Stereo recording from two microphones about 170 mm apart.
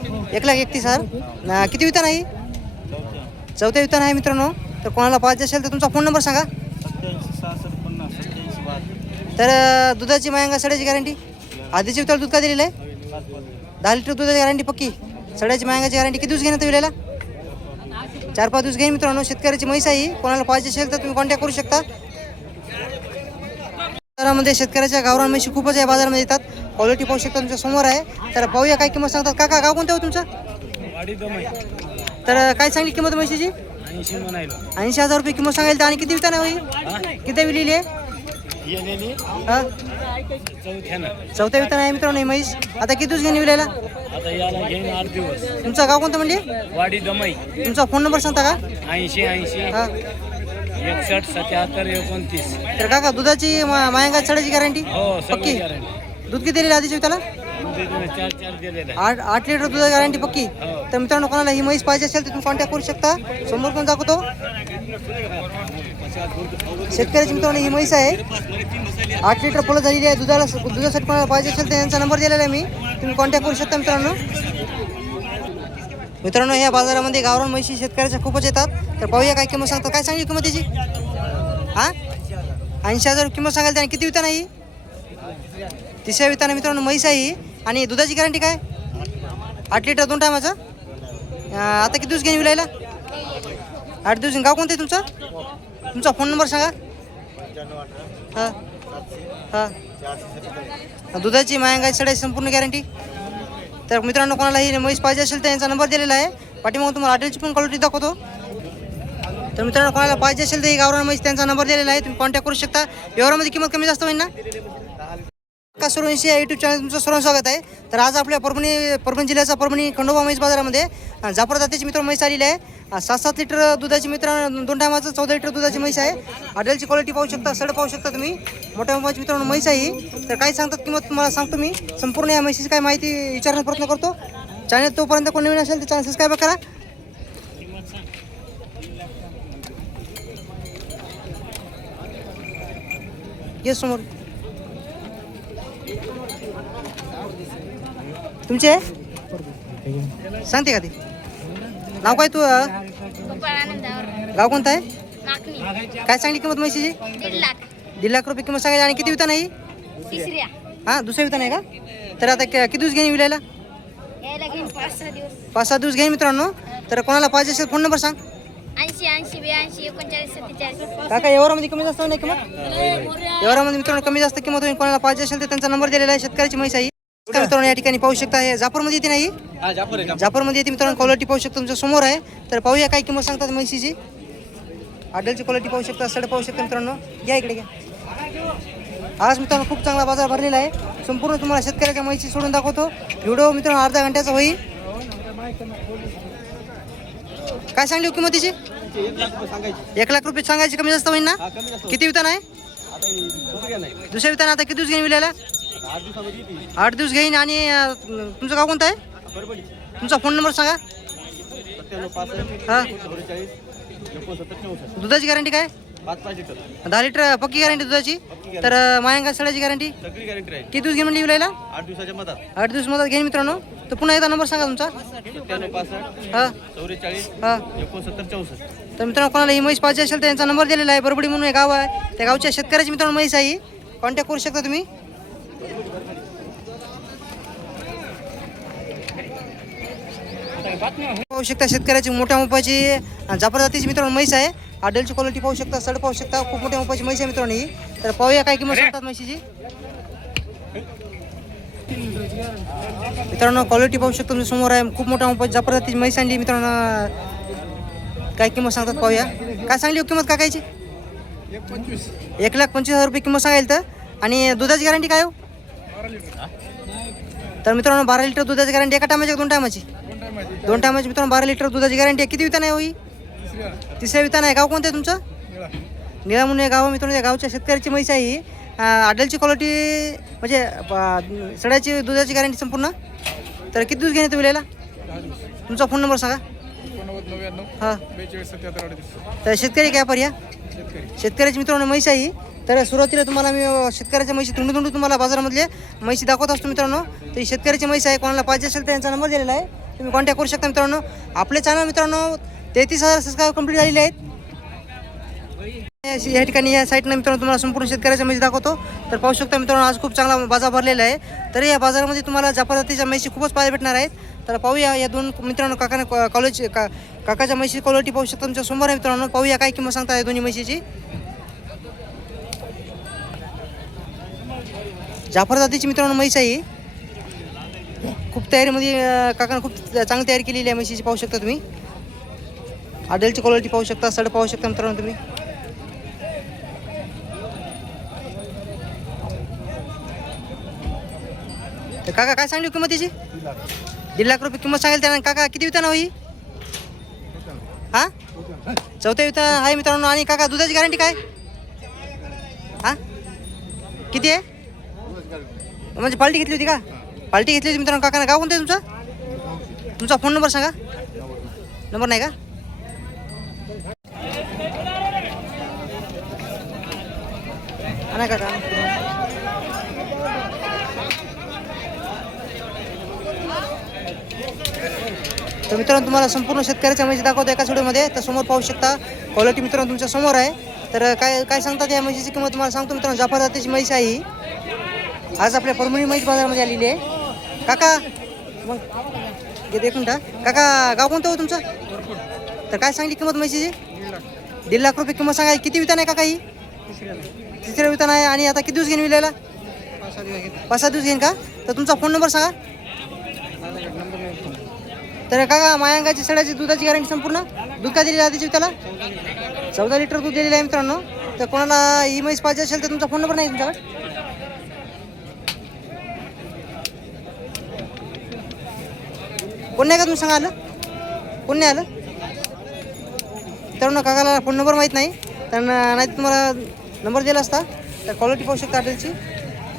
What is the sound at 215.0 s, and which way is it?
Speech, 5° left (ahead or behind).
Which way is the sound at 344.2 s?
Centre (ahead or behind).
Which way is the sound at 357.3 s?
Centre (ahead or behind).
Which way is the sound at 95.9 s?
Centre (ahead or behind).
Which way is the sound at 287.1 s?
15° right (ahead or behind).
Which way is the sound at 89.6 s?
5° left (ahead or behind).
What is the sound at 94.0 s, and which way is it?
Speech, centre (ahead or behind).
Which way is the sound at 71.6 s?
25° right (ahead or behind).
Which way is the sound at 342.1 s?
5° left (ahead or behind).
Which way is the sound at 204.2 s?
5° left (ahead or behind).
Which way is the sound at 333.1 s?
5° left (ahead or behind).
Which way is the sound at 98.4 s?
5° left (ahead or behind).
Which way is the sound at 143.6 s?
Centre (ahead or behind).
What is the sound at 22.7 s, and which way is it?
Vehicle, 60° right (ahead or behind).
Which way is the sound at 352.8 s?
Centre (ahead or behind).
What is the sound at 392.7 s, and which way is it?
Speech, centre (ahead or behind).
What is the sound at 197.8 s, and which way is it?
Speech, centre (ahead or behind).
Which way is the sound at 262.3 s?
5° left (ahead or behind).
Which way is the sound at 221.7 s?
15° right (ahead or behind).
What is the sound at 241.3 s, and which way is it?
Speech, centre (ahead or behind).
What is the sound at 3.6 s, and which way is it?
Speech, centre (ahead or behind).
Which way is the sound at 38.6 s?
15° right (ahead or behind).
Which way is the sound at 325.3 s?
Centre (ahead or behind).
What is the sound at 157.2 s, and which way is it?
Speech, 20° right (ahead or behind).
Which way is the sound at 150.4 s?
5° left (ahead or behind).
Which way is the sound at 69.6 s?
25° right (ahead or behind).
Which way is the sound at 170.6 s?
10° right (ahead or behind).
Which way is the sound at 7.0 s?
15° left (ahead or behind).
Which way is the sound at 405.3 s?
5° right (ahead or behind).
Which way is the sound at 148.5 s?
10° right (ahead or behind).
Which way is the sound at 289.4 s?
5° right (ahead or behind).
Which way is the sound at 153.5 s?
15° right (ahead or behind).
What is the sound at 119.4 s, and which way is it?
A man's voice, centre (ahead or behind).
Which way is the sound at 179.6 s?
40° right (ahead or behind).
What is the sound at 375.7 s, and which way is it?
Speech, centre (ahead or behind).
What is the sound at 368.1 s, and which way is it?
Speech, 5° left (ahead or behind).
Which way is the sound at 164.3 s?
15° right (ahead or behind).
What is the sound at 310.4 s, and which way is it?
Speech, centre (ahead or behind).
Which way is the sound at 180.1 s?
5° left (ahead or behind).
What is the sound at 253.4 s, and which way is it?
Speech, centre (ahead or behind).